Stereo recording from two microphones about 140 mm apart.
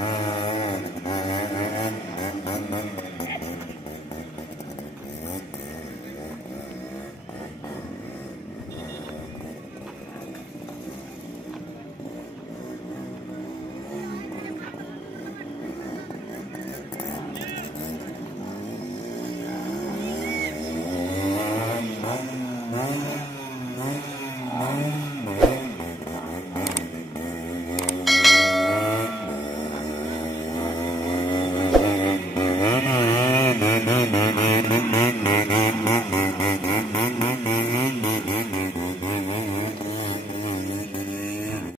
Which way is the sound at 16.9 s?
30° left (ahead or behind).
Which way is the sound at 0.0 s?
30° left (ahead or behind).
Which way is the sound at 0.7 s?
30° left (ahead or behind).